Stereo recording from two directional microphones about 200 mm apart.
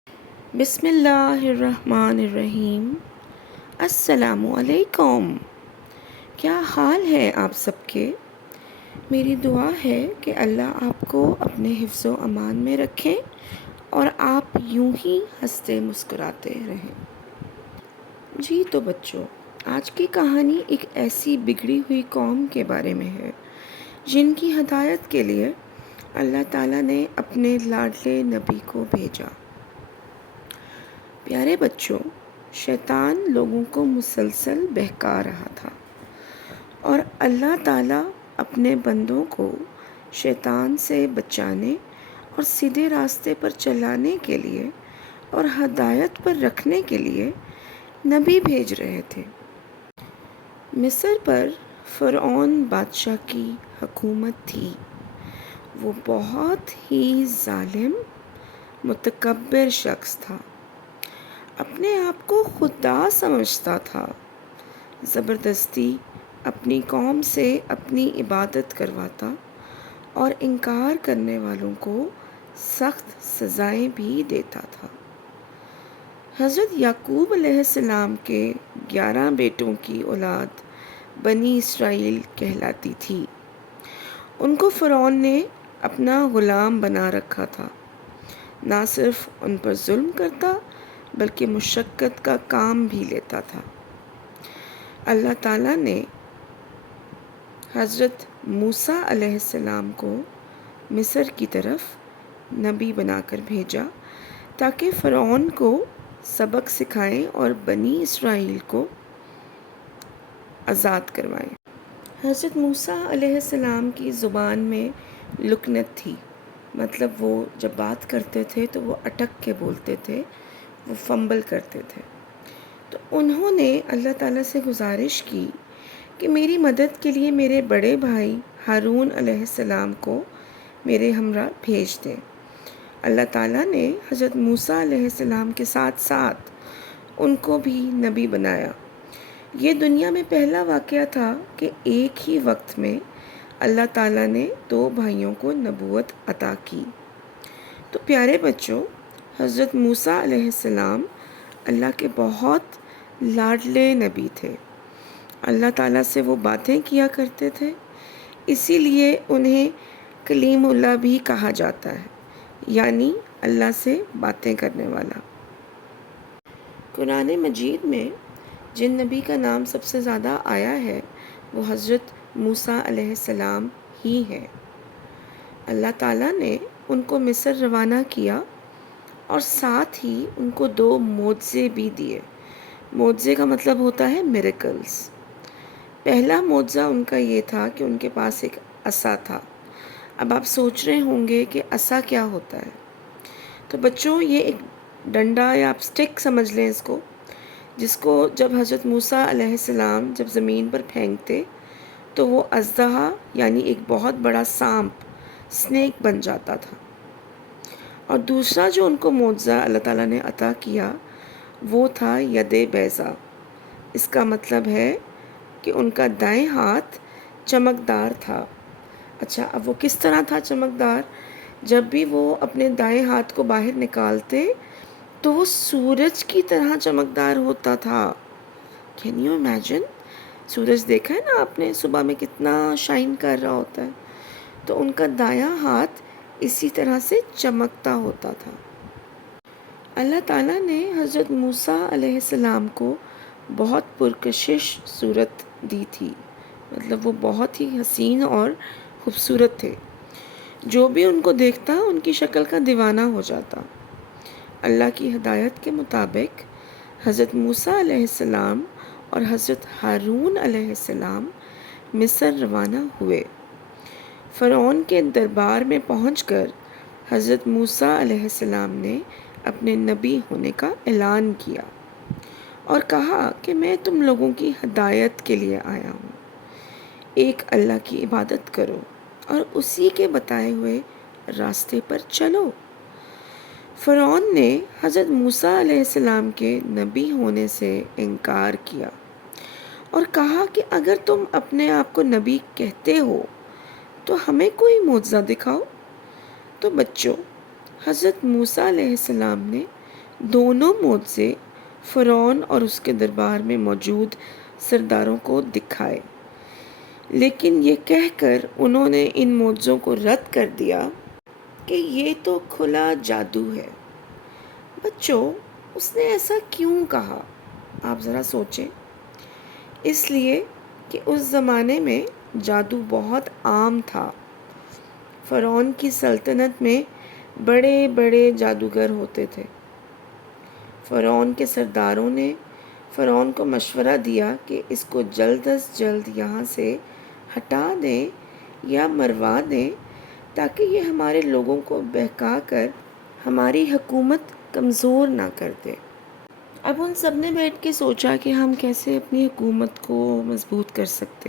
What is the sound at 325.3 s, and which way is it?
Speech, 45° left (ahead or behind).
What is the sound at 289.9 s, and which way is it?
Speech, 55° left (ahead or behind).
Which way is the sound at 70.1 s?
50° left (ahead or behind).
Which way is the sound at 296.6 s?
50° left (ahead or behind).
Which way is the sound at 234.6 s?
45° left (ahead or behind).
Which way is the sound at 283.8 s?
55° left (ahead or behind).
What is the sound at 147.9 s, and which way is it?
A woman's voice, 55° left (ahead or behind).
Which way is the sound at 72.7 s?
50° left (ahead or behind).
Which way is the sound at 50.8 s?
50° left (ahead or behind).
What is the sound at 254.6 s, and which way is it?
A woman's voice, 50° left (ahead or behind).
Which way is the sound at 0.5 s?
50° left (ahead or behind).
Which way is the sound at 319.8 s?
50° left (ahead or behind).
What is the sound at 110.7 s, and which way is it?
A woman's voice, 50° left (ahead or behind).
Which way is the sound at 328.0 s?
50° left (ahead or behind).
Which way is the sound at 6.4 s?
50° left (ahead or behind).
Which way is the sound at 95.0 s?
50° left (ahead or behind).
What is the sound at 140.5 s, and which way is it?
A woman's voice, 50° left (ahead or behind).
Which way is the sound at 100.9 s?
50° left (ahead or behind).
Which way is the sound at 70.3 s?
50° left (ahead or behind).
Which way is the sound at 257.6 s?
55° left (ahead or behind).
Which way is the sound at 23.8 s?
55° left (ahead or behind).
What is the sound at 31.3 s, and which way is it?
Speech, 50° left (ahead or behind).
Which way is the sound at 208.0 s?
50° left (ahead or behind).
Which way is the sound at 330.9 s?
45° left (ahead or behind).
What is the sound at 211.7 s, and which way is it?
Speech, 55° left (ahead or behind).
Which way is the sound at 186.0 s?
55° left (ahead or behind).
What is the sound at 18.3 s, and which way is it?
Speech, 40° left (ahead or behind).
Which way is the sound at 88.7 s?
50° left (ahead or behind).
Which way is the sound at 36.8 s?
55° left (ahead or behind).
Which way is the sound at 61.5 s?
50° left (ahead or behind).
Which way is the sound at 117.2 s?
45° left (ahead or behind).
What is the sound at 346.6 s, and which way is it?
A woman's voice, 30° left (ahead or behind).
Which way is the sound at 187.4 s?
55° left (ahead or behind).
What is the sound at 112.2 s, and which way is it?
A woman's voice, 35° left (ahead or behind).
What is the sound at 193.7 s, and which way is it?
Speech, 50° left (ahead or behind).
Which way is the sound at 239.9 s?
45° left (ahead or behind).